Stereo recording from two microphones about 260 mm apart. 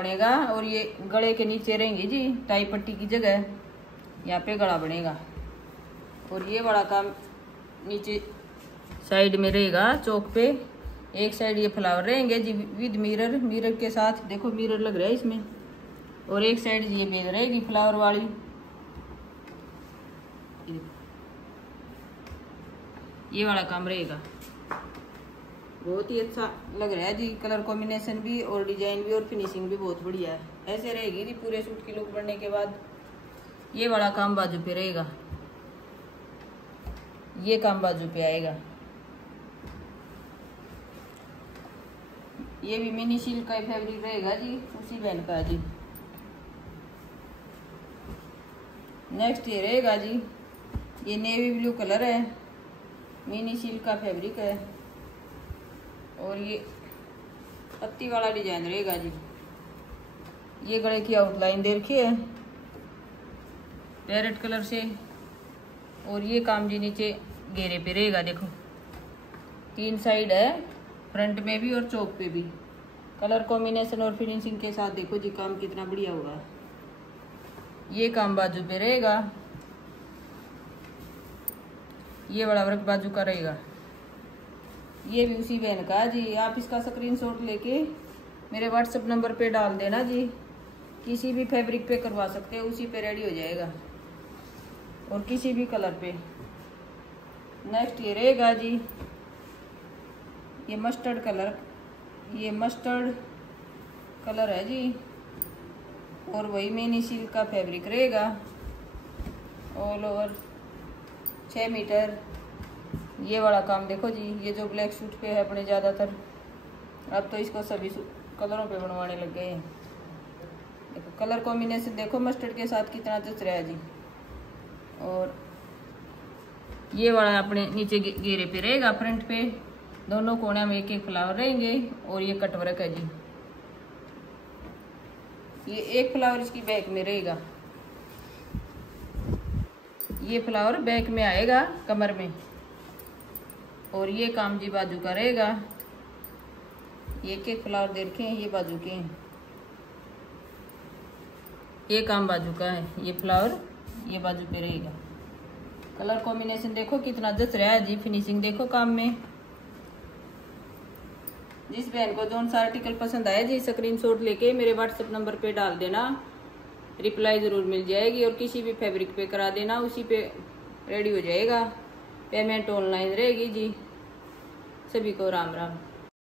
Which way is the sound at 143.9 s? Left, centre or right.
Centre.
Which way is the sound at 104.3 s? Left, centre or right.
Centre.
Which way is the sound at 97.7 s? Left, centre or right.
Centre.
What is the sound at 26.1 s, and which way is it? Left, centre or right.
A man's voice, centre.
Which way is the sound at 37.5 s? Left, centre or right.
Left.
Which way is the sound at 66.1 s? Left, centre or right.
Centre.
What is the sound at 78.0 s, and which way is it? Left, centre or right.
A woman's voice, centre.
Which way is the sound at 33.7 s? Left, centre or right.
Centre.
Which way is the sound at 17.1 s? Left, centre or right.
Centre.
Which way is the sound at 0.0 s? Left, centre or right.
Centre.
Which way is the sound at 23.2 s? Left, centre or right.
Centre.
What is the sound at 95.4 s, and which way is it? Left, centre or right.
A woman's voice, centre.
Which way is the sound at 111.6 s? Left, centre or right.
Centre.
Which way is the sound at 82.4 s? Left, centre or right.
Centre.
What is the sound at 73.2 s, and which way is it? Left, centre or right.
A woman's voice, left.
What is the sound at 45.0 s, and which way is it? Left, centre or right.
A woman's voice, left.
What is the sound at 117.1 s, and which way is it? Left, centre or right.
A woman's voice, centre.